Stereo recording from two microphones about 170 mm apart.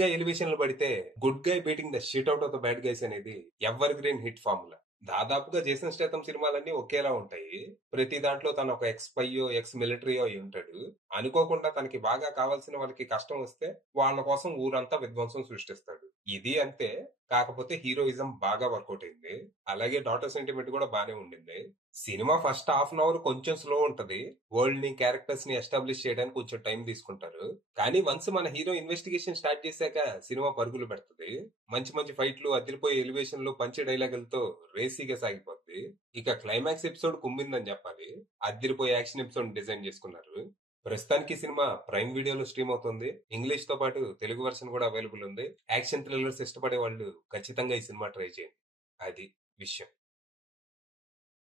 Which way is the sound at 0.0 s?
35° right (ahead or behind).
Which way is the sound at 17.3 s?
45° right (ahead or behind).